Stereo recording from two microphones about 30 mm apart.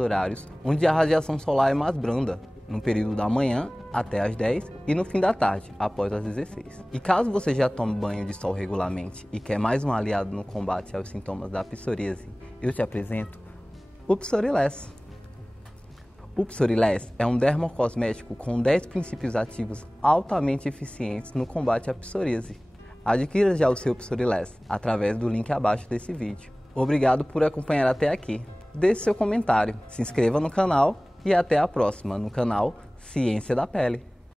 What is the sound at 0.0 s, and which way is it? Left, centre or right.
A man's voice, left.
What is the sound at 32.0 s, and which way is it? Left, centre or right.
Speech, centre.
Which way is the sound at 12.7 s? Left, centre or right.
Left.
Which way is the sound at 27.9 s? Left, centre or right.
Left.